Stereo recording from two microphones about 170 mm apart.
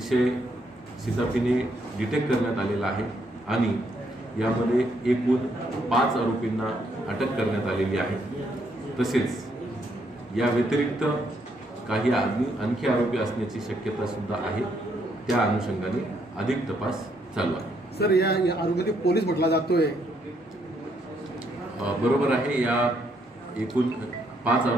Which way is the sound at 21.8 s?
5° right (ahead or behind).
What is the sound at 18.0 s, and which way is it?
A man's voice, 70° left (ahead or behind).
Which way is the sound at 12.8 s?
Centre (ahead or behind).